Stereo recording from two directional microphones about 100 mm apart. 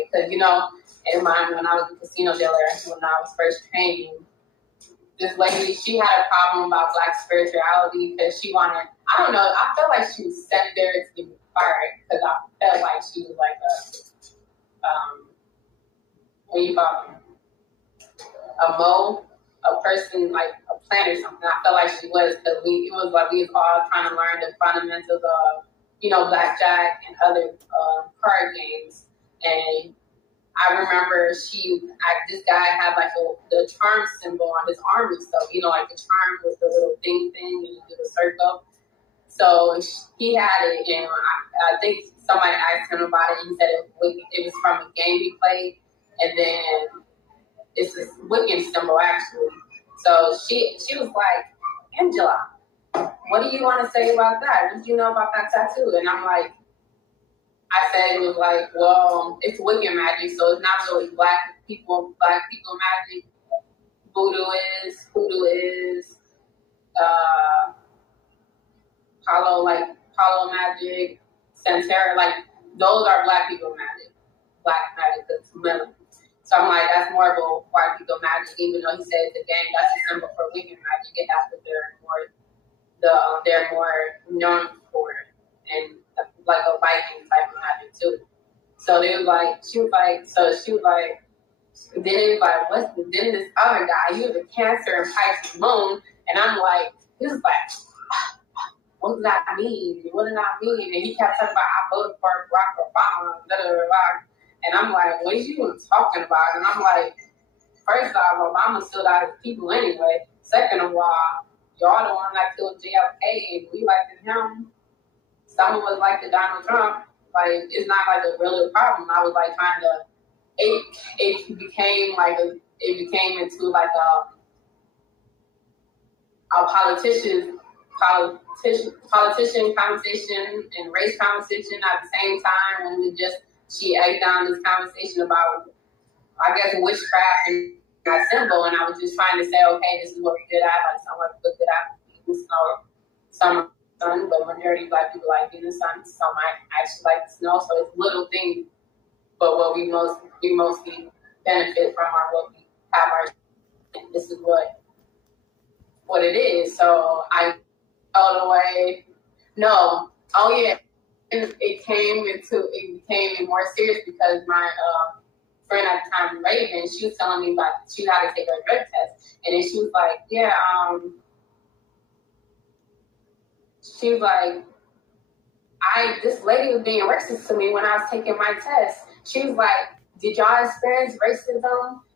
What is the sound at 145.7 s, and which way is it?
Speech, 50° right (ahead or behind).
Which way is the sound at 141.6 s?
35° right (ahead or behind).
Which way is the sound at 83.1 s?
40° right (ahead or behind).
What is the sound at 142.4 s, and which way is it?
Speech, 45° right (ahead or behind).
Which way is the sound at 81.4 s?
20° right (ahead or behind).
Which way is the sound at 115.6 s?
40° right (ahead or behind).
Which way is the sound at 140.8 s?
25° right (ahead or behind).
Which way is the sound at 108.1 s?
40° right (ahead or behind).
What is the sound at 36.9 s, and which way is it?
Speech, 40° right (ahead or behind).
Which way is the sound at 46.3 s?
40° right (ahead or behind).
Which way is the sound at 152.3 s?
40° right (ahead or behind).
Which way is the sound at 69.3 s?
40° right (ahead or behind).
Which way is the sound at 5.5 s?
45° right (ahead or behind).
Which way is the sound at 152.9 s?
40° right (ahead or behind).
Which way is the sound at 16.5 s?
40° right (ahead or behind).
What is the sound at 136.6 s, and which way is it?
Speech, 35° right (ahead or behind).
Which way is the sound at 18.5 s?
45° right (ahead or behind).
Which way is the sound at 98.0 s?
25° right (ahead or behind).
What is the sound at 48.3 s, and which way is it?
Speech, 40° right (ahead or behind).